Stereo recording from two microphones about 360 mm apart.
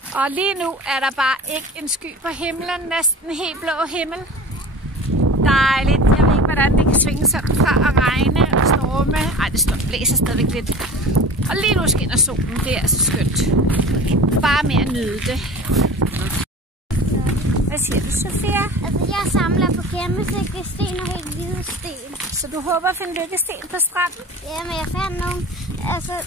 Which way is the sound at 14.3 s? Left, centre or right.
Centre.